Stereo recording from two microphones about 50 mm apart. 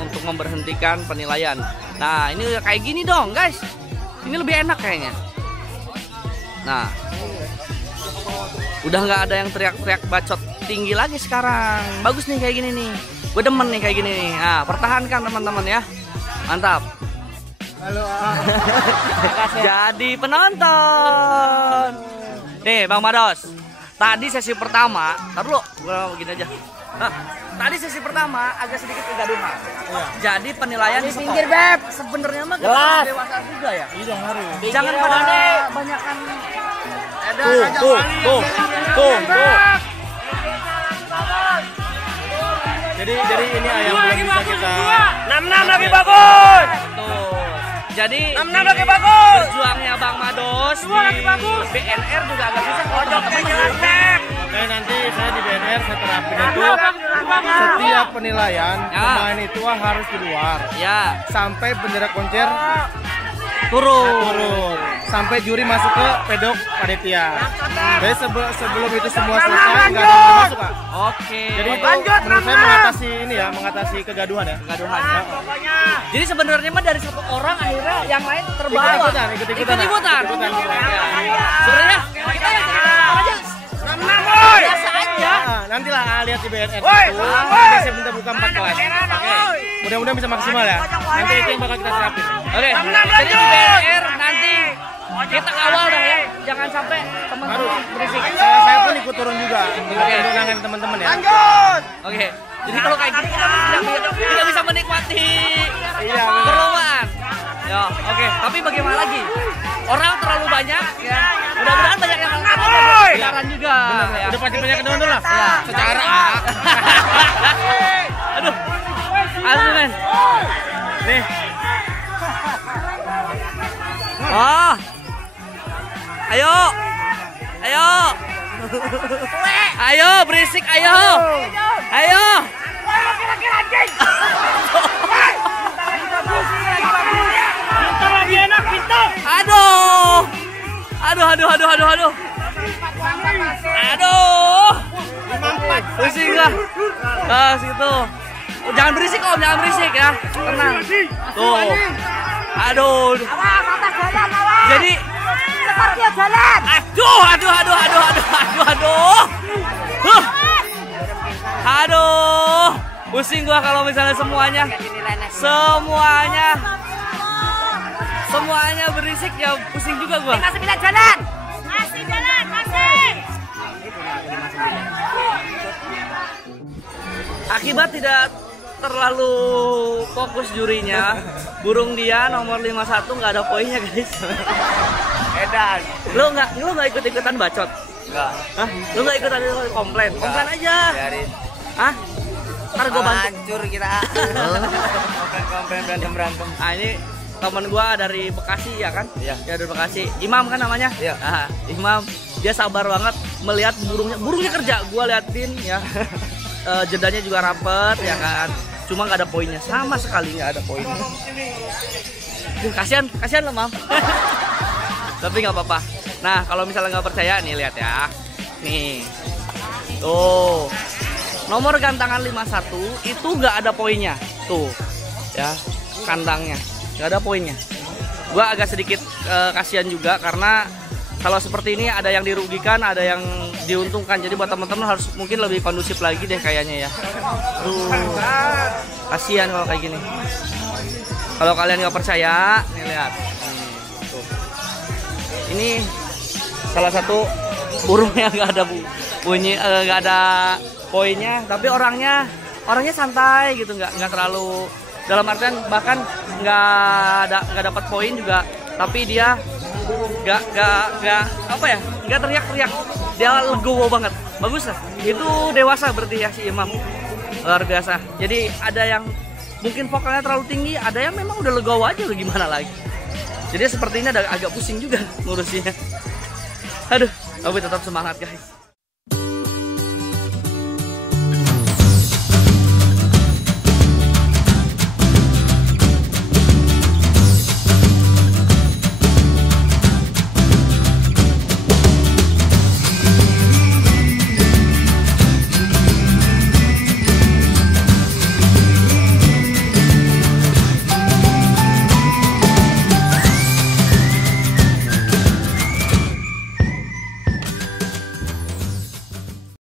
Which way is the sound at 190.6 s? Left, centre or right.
Centre.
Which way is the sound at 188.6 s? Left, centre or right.
Centre.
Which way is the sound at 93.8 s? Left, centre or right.
Centre.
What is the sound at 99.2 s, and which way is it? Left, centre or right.
Speech, centre.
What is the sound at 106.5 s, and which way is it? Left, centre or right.
Music, centre.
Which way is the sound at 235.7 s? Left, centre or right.
Centre.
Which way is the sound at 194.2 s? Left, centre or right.
Left.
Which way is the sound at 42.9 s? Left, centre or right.
Left.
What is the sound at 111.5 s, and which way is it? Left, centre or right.
A man's voice, left.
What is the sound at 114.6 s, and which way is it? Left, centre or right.
Speech, left.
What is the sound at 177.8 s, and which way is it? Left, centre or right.
A man's voice, left.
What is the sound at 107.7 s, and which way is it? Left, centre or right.
A man's voice, centre.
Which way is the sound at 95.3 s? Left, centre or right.
Centre.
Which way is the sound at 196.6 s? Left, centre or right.
Left.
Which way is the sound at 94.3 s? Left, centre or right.
Left.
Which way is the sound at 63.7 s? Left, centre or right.
Centre.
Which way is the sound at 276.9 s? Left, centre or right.
Centre.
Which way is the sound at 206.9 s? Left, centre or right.
Left.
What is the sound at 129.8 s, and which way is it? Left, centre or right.
Speech, centre.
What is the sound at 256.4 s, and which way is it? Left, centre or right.
Speech, left.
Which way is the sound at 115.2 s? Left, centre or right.
Centre.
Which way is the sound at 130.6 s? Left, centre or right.
Left.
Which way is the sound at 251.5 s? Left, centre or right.
Left.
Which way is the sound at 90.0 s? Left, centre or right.
Left.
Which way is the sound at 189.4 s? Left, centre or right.
Centre.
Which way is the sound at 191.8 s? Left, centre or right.
Left.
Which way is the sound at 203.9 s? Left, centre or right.
Centre.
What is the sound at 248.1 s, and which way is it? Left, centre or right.
Speech, centre.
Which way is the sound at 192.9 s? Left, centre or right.
Centre.